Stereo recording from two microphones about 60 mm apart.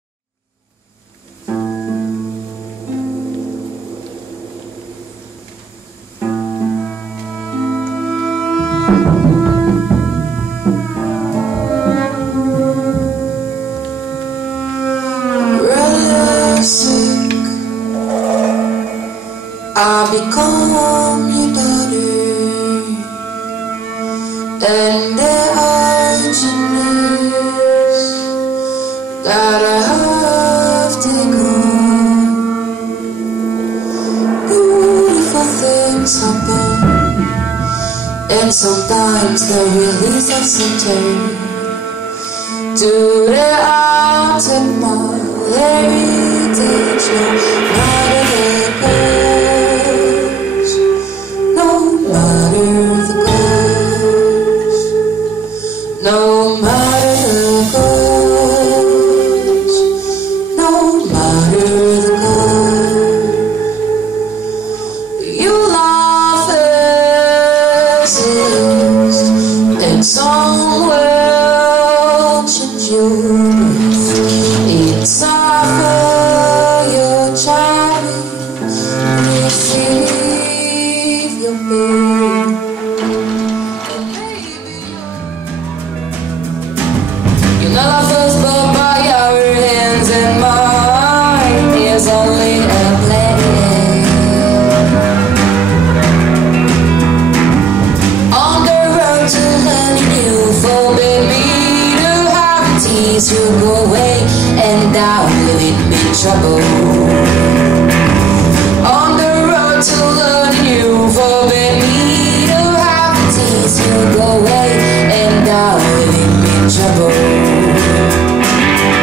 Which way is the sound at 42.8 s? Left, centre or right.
Left.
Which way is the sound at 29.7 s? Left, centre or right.
Left.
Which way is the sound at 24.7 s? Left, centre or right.
Left.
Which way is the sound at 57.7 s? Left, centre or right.
Left.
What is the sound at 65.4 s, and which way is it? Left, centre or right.
Music, left.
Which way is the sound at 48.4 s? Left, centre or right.
Left.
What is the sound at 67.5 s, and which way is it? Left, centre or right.
Music, left.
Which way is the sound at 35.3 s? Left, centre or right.
Left.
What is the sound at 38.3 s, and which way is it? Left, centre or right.
Music, left.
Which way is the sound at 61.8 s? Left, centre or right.
Left.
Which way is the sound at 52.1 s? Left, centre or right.
Left.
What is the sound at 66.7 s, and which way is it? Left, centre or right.
Music, right.